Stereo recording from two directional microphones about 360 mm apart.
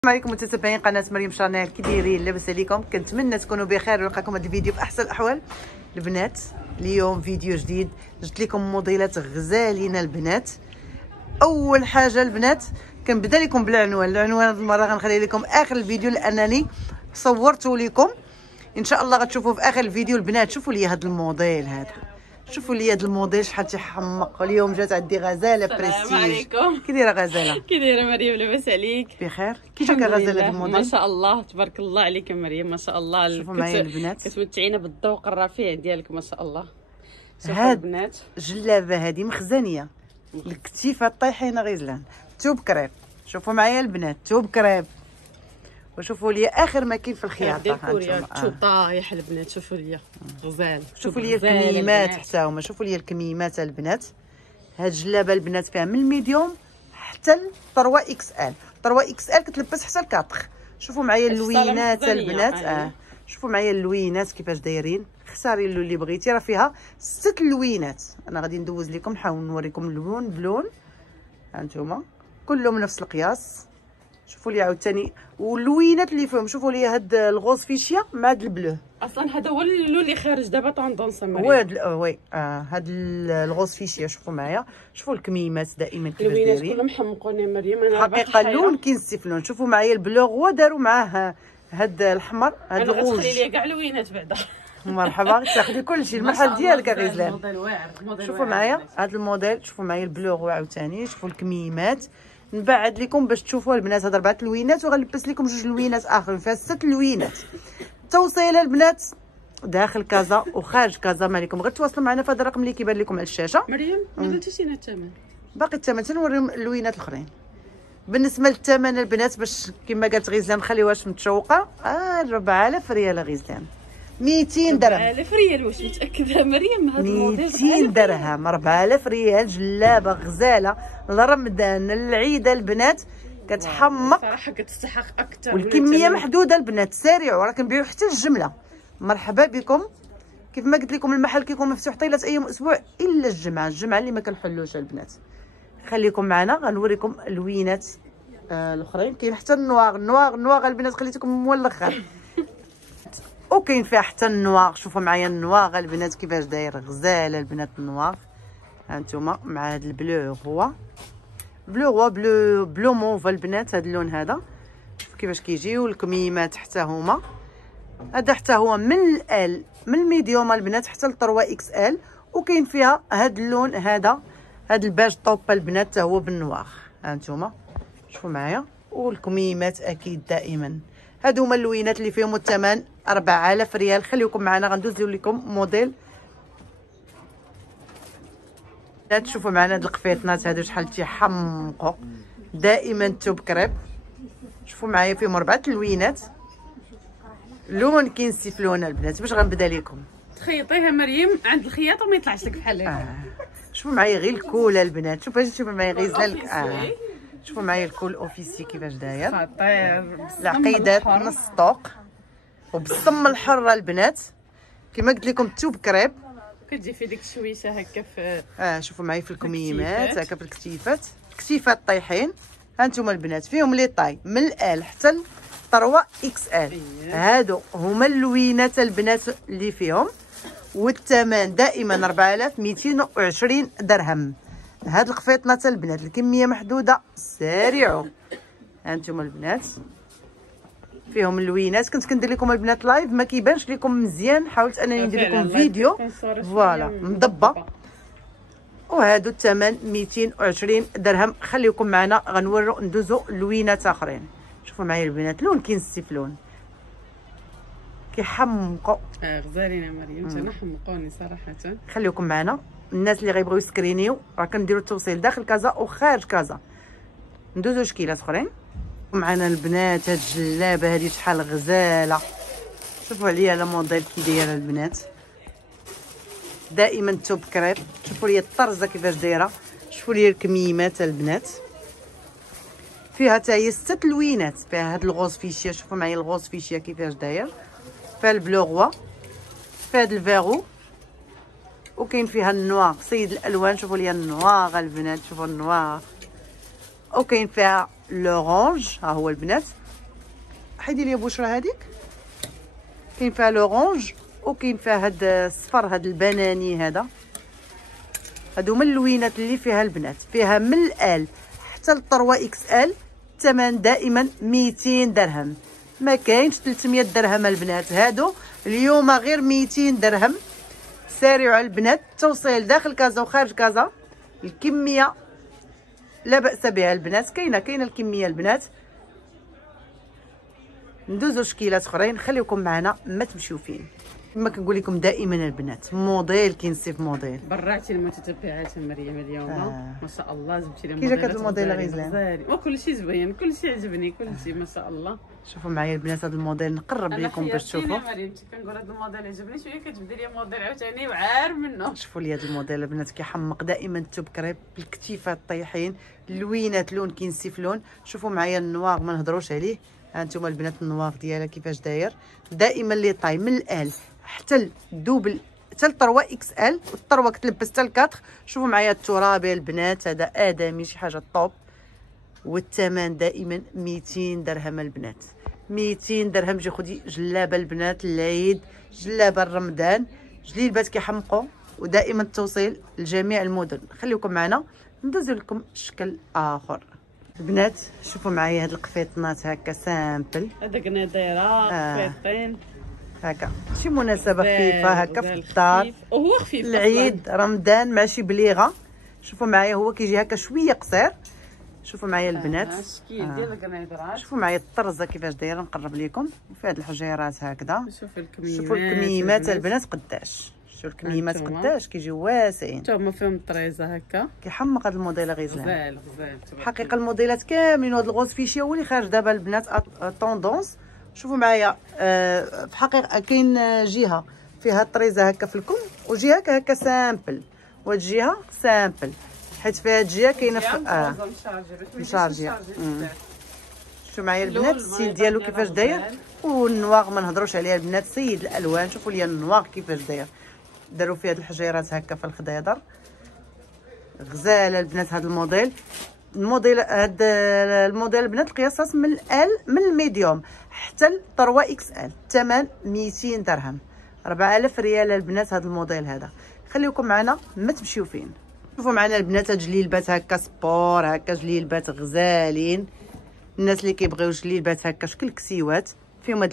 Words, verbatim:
السلام عليكم متابعين قناه مريم شانيل، كي دايرين؟ لاباس عليكم؟ كنتمنى تكونوا بخير ونلقاكم هذا الفيديو في احسن الاحوال. البنات اليوم فيديو جديد، جبت لكم موديلات غزالين البنات. اول حاجه البنات كنبدا لكم بالعنوان. العنوان هذه المره غنخلي لكم اخر الفيديو لانني صورته لكم، ان شاء الله غتشوفوا في اخر الفيديو. البنات شوفوا لي هذا الموديل هذا، شوفوا لي هذا الموديل شحال تيحمق. اليوم جات عندي غزاله بريستيج. السلام عليكم، كي دايره غزاله؟ كي دايره مريم؟ لاباس عليك؟ بخير. كي جاك غزاله هذا الموديل؟ ما شاء الله تبارك الله عليك يا مريم، ما شاء الله. شوفوا معايا البنات، كتمتعينا بالذوق الرفيع ديالك ما شاء الله. شوفوا البنات، جلابه هذه مخزنيه، الكتيفه طايحينه غزلان، توب كريب. شوفوا معايا البنات، توب كريب. وشوفوا لي اخر ما كاين في الخياطه. شوفوا طايح البنات، شوفوا لي غزال. شوفوا لي الكميمات حتى هما، شوفوا لي الكميمات البنات. هاد الجلابه البنات فيها من الميديوم حتى ثلاثة اكس ال. ثلاثة اكس ال كتلبس حتى الكاطخ. شوفوا معايا اللوينات البنات. اه شوفوا معايا اللوينات كيفاش دايرين. اختاري اللي بغيتي، راه فيها ست لوينات. انا غادي ندوز لكم، نحاول نوريكم اللون بلون. ها انتم كلهم نفس القياس. شوفوا لي عاوتاني واللوينات اللي فيهم. شوفوا لي هاد الغوز فيشيا مع هاد البلو. اصلا هذا هو اللون اللي خارج دابا طوندونس مريم. وي وي اه هاد الغوز فيشيا. شوفوا معايا، شوفوا الكميمات دائما كيفاش دايرين. اللوينات كلهم حمقون يا مريم. انا حقيقه اللون كينستفلون. شوفوا معايا البلو هو داروا معاه هاد الاحمر، هاد الغوز. انا غتخلي لي كاع لوينات بعدا. مرحبا، تاخذي كلشي المحل ديالك يا غزلان. شوفوا معايا هاد الموديل، شوفوا معايا البلو عاوتاني. شوفوا الكميمات. نبعد لكم باش تشوفوا البنات هاد اربعه لوينات، وغنلبس لكم جوج لوينات اخرين فيها ست لوينات. التوصيله البنات داخل كازا وخارج كازا. ما عليكم غير تواصلوا معنا في هذا الرقم اللي كيبان لكم على الشاشه. مريم ما درتيش الثمن؟ باقي الثمن، تنوريهم اللوينات الاخرين. بالنسبه للثمن البنات باش كما قالت غزلان نخليوهاش متشوقه، اه أربعة آلاف ريال غزلان، ميتين درهم. أربعة آلاف ريال واش متاكده مريم؟ هذا الموديل ميتين درهم، أربعة آلاف ريال. جلابه غزاله لرمضان العيد البنات، كتحمق صراحه، كتستحق اكثر. والكميه محدوده البنات، سارعوا راه كنبيعوا حتى الجمله. مرحبا بكم. كيف ما قلت لكم المحل كيكون مفتوح طيله ايام اسبوع الا الجمعه، الجمعه اللي ما كنحلوش البنات. خليكم معنا غنوريكم اللوينات آه الاخرين. كاين حتى النواغ. النواغ النواغ البنات خليتكم مول الاخر. وكاين فيها حتى النواغ. شوفوا معايا النواغ البنات كيفاش داير غزاله البنات. النواغ ها انتم مع هذا البلو هو بلو هو بلو بلو موف البنات. هذا اللون هذا شوف كيفاش كيجيو الكميمات حتى هما. هذا حتى هو من ال من الميديوم البنات حتى ل ثلاثة اكس ال. وكاين فيها هذا اللون هذا، هذا الباج طوب البنات حتى هو بالنواغ. ها انتم شوفوا معايا. والكميمات اكيد دائما. هادو هما اللوينات اللي فيهم الثمن أربعة آلاف ريال. خليكم معنا غندوزو لكم موديل. تشوفوا معنا هاد القفيطنات هادو شحال تيحمقوا دائما. توب كريب. شوفوا معايا فيهم أربعة لوينات. لون كينستفلون البنات. باش غنبدا لكم تخيطيها مريم عند الخياطه وما يطلعش لك بحال هكا. آه. شوفوا معايا غير الكول البنات. شوفوا شوفوا معايا غير زلال. اه شوفوا معايا الكول اوفيسي كيفاش داير. خطير. العقيدات نص طوق وبالصم الحره البنات كما قلت لكم. توب كريب كتجي في ديك الشويشه هكا في اه شوفوا معايا في الكميمات هكا في الكتيفات. الكتيفات طايحين. ها انتم البنات فيهم لي طاي من ال حتى ثلاثة اكس ال. هادو هما اللوينات البنات اللي فيهم. والثمن دائما أربعة آلاف ومئتين وعشرين درهم. هاد القفيطنات البنات الكميه محدوده، سارعوا. ها انتم البنات فيهم اللوينات. كنت كندير لكم البنات لايف ما كيبانش لكم مزيان، حاولت انني ندير لكم فيديو فوالا مضبه. وهادو الثمن مئتين وعشرين درهم. خليكم معنا غنورو ندوزو لوينات اخرين. شوفوا معايا البنات لون كينسي في لون كيحمقوا. اه غزالين مريم انا حمقوني صراحه. خليكم معنا الناس اللي غيبغيو يسكرينيو راه كنديروا التوصيل داخل كازا وخارج كازا. ندوزو شكيلات اخرين معنا البنات. هاد الجلابه هادي شحال غزاله. شوفوا عليا على موديل كي دايره البنات دائما توب كريب. شوفوا لي الطرزه كيفاش دايره. شوفوا لي الكميمات البنات فيها حتى هي ست لوينات. فيها هاد الغوز فيشيه. شوفوا معايا الغوز فيشيه كيفاش داير. فيها البلوغوا فيها هاد الفيغو وكاين فيها النوار سيد الالوان. شوفوا لي النوار البنات. شوفوا النوار وكاين فيها لورانج. ها هو البنات حيدي لي بشرى هذيك. كاين فيها لورانج وكاين فيها هاد الصفر هاد البناني. هذا هادو من اللوينات اللي فيها البنات. فيها من الال حتى ل ثلاثة اكس ال. الثمن دائما مئتين درهم ما كاينش ثلاثمية درهم البنات. هادو اليوم غير مئتين درهم. سارعوا على البنات توصيل داخل كازا وخارج كازا. الكميه لا باس بها البنات. كاينه كاينه الكميه البنات. ندوزو شكيلات اخرين. خليكم معنا ما تمشيو فين. كما كنقول لكم دائما البنات موديل كينسي في موديل. برعتي المتتبعات مريم اليوم. آه. ما شاء الله جبتي لي موديلات. كي جاك الموديل غزال وكلشي زوين كلشي عجبني كلشي ما شاء الله. شوفوا معايا البنات هذا الموديل نقرب لكم باش تشوفوا. انا مريم كنقول هذا الموديل عجبني شويه كتبدي لي موديل عاوتاني وعار منه. شوفوا لي هذا الموديل البنات كيحمق دائما توب كريب بالكتيفات طيحين. اللوينات لون كينسي في لون. شوفوا معايا النوار ما نهضروش عليه. ها انتم البنات النوار ديالها كيفاش داير. دائما لي طاي من الال حتى الدوبل حتى ثلاثة اكس ال. والثروه كتلبس حتى أربعة. شوفوا معايا الترابي البنات هذا ادمي شي حاجه طوب. والثمن دائما مئتين درهم البنات. مئتين درهم. جي خدي جلابه البنات العيد جلابه رمضان جليبات كيحمقوا. ودائما التوصيل لجميع المدن. خليكم معنا ندوزو لكم شكل اخر البنات. شوفوا معايا هاد القفيطنات هكا سامبل. هذاك انا دايره قفيطين هكا شي مناسبه خفيفه هكا في الدار. وهو خفيف العيد رمضان مع شي بليغه. شوفوا معايا هو كيجي هكا شويه قصير. شوفوا معايا البنات الشكيل ديال القنيطرات. شوفوا معايا الطرزه كيفاش دايره نقرب لكم. وفي هاد الحجيرات هكذا. شوفوا الكميمات. شوفوا الكميمات البنات قداش. شوفوا الكميمات قداش كيجيو واسعين. حتى هما فيهم الطريزه هكا. كيحمق هاد الموديل غيزلان. غزال غزال. الحقيقه الموديلات كاملين وهاد الغوز فيشيه هو اللي خارج دابا البنات طوندونس. شوفوا معايا آه في حقيقه كاين جهه فيها الطريزه هكا في الكم وجهه هكا سامبل. وهاد الجهه سامبل حيت فيها هاد الجهه كاينه في اه مشارجيه. شوفوا معايا البنات السيل ديالو كيفاش داير. والنواغ ما نهضروش عليها البنات سيد الالوان. شوفوا لي النواغ كيفاش داير. داروا فيه هاد الحجيرات هكا في الخضيضر. غزاله البنات هاد الموديل. الموديل هاد الموديل البنات القياسات من ال من الميديوم حتى ل ثلاثة اكس ال. الثمن مئتين درهم. أربعة آلاف ريال البنات هاد الموديل هذا. خليكم معنا ما تمشيو فين. شوفوا معنا البنات هاد جليلبات هكا سبور هكا جليلبات غزالين. الناس اللي كيبغيو جليلبات هكا شكل كسيوات فيهم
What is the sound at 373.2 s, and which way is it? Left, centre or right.
Speech, centre.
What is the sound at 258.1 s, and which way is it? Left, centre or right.
Speech, centre.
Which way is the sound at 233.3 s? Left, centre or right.
Centre.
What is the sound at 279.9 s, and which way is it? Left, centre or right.
A woman's voice, centre.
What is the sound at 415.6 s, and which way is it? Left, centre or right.
Speech, left.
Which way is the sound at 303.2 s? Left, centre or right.
Centre.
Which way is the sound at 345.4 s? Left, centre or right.
Centre.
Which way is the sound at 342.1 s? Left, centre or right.
Left.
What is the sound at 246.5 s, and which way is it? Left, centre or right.
A woman's voice, centre.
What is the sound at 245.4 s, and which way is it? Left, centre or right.
A woman's voice, centre.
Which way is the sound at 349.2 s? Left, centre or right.
Centre.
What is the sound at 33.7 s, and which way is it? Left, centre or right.
Speech, centre.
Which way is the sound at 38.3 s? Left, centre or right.
Centre.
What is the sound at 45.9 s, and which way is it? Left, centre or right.
Speech, centre.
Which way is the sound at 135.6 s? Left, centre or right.
Centre.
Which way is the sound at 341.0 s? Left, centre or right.
Centre.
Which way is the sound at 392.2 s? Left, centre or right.
Centre.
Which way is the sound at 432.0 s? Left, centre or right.
Centre.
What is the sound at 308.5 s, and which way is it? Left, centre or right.
Speech, centre.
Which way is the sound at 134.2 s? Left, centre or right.
Right.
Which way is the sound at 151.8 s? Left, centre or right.
Centre.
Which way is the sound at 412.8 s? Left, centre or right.
Left.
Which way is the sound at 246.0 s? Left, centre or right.
Right.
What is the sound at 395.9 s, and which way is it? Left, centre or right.
Speech, centre.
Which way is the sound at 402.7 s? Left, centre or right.
Centre.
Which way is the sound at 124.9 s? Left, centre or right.
Centre.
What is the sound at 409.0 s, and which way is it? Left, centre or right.
Speech, centre.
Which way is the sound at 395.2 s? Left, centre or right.
Centre.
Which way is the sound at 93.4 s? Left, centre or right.
Centre.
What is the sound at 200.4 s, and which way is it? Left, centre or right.
A woman's voice, left.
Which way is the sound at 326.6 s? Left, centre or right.
Centre.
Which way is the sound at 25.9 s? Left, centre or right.
Centre.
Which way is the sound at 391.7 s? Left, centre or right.
Centre.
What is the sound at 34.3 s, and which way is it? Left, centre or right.
Speech, centre.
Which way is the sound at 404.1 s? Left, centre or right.
Centre.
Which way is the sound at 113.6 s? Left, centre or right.
Right.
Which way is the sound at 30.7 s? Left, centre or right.
Centre.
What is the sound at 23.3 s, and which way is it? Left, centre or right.
Speech, centre.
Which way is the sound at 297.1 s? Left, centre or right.
Centre.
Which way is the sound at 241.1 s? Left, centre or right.
Centre.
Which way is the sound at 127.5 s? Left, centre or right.
Centre.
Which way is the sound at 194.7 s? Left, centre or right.
Centre.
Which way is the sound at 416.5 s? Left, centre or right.
Centre.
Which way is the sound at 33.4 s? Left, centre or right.
Centre.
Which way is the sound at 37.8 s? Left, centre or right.
Centre.